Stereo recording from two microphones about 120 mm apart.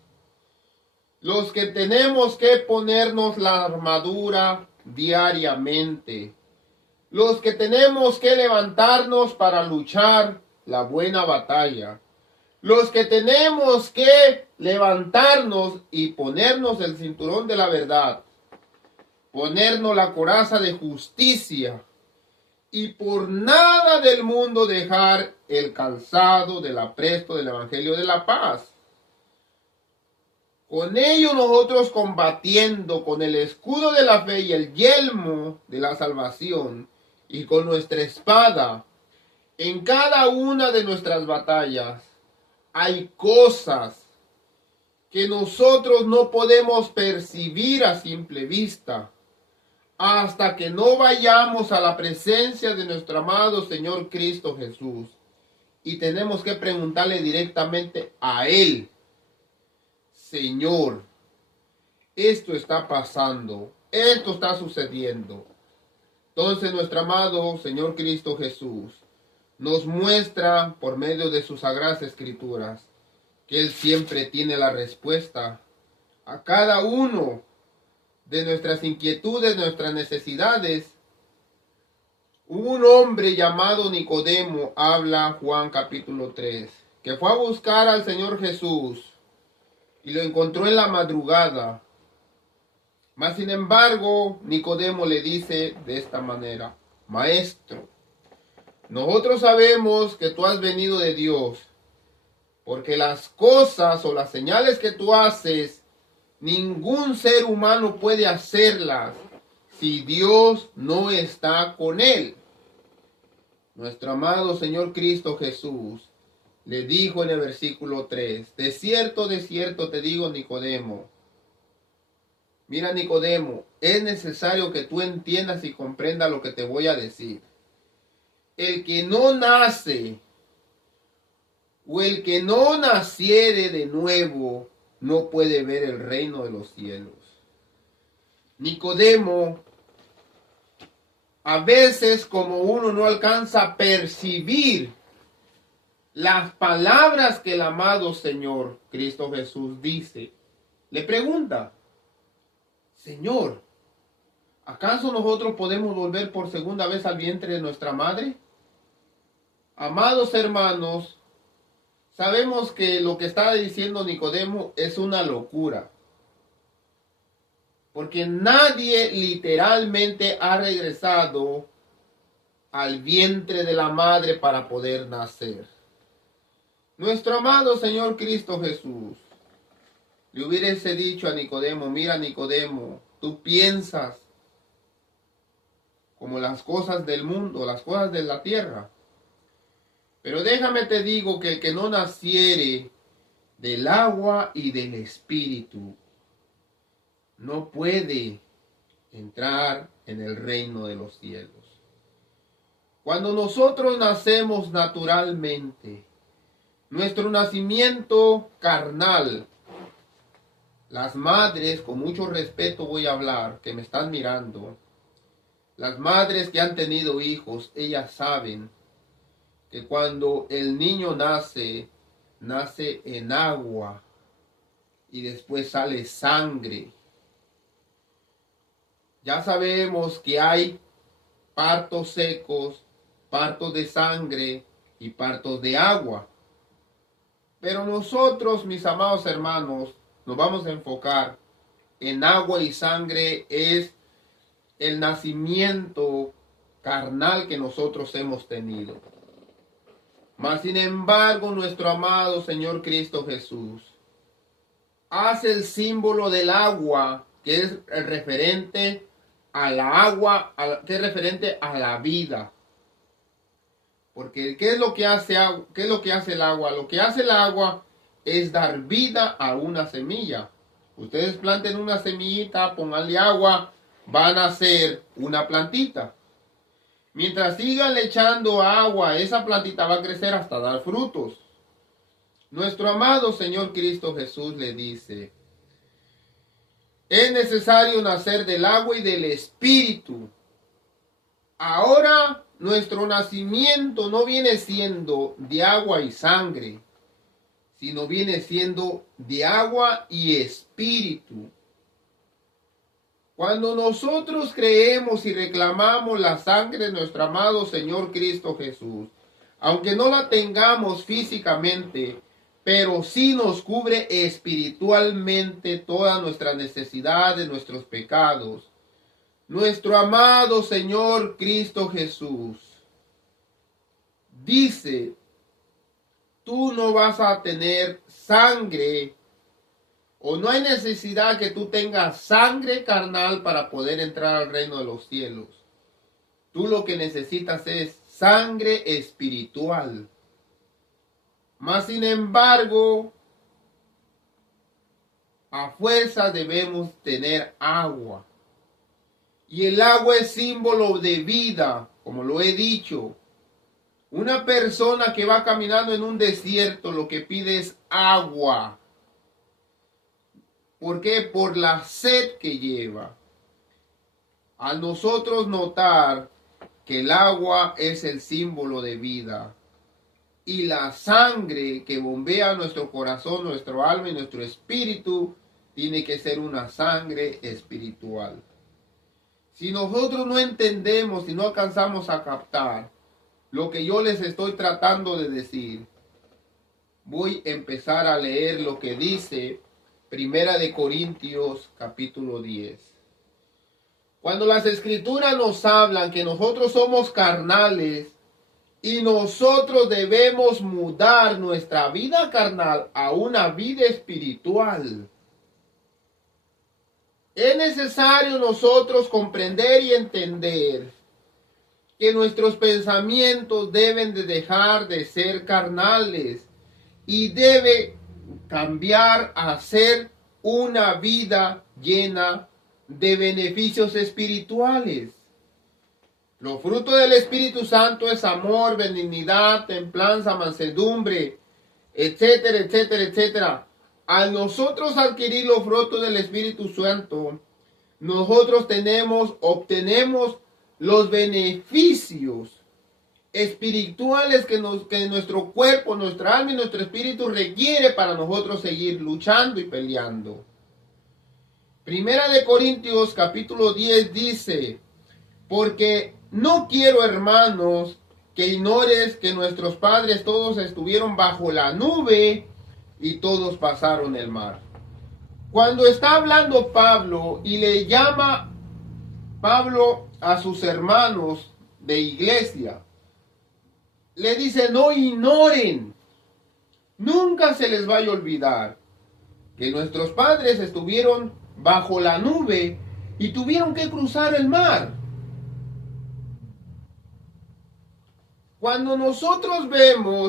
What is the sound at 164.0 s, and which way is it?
Speech, 25° left (ahead or behind).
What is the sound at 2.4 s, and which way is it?
Speech, 25° left (ahead or behind).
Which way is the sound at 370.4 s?
20° left (ahead or behind).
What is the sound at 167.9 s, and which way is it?
Speech, 30° left (ahead or behind).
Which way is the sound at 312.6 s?
20° left (ahead or behind).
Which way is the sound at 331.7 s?
25° left (ahead or behind).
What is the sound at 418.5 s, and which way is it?
Speech, 20° left (ahead or behind).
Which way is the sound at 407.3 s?
20° left (ahead or behind).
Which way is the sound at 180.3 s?
20° left (ahead or behind).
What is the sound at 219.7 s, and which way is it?
Speech, 25° left (ahead or behind).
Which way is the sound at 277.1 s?
20° left (ahead or behind).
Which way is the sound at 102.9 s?
20° left (ahead or behind).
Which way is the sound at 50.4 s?
20° left (ahead or behind).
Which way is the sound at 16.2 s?
20° left (ahead or behind).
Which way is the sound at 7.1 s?
20° left (ahead or behind).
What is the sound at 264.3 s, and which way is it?
Speech, 20° left (ahead or behind).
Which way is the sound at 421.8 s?
25° left (ahead or behind).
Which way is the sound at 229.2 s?
25° left (ahead or behind).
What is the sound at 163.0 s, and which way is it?
Speech, 25° left (ahead or behind).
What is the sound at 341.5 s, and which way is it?
Speech, 25° left (ahead or behind).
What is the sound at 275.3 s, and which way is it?
Speech, 30° left (ahead or behind).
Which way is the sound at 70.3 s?
25° left (ahead or behind).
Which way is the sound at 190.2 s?
25° left (ahead or behind).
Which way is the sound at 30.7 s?
20° left (ahead or behind).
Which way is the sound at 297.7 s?
25° left (ahead or behind).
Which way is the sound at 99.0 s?
25° left (ahead or behind).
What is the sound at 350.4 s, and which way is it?
A man's voice, 20° left (ahead or behind).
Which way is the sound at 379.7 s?
20° left (ahead or behind).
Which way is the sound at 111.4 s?
20° left (ahead or behind).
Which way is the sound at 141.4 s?
20° left (ahead or behind).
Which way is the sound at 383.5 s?
25° left (ahead or behind).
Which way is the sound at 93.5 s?
20° left (ahead or behind).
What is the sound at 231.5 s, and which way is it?
Speech, 30° left (ahead or behind).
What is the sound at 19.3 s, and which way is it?
Speech, 20° left (ahead or behind).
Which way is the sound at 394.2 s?
20° left (ahead or behind).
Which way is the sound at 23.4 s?
20° left (ahead or behind).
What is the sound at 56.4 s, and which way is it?
Speech, 20° left (ahead or behind).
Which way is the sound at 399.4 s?
25° left (ahead or behind).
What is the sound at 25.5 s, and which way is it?
Speech, 20° left (ahead or behind).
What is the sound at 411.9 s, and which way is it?
Speech, 25° left (ahead or behind).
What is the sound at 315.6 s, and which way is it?
Speech, 20° left (ahead or behind).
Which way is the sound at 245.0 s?
20° left (ahead or behind).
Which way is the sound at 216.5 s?
25° left (ahead or behind).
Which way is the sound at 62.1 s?
25° left (ahead or behind).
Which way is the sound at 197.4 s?
25° left (ahead or behind).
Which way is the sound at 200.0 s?
25° left (ahead or behind).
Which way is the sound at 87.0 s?
25° left (ahead or behind).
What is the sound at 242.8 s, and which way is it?
Speech, 20° left (ahead or behind).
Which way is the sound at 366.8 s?
20° left (ahead or behind).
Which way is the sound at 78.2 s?
20° left (ahead or behind).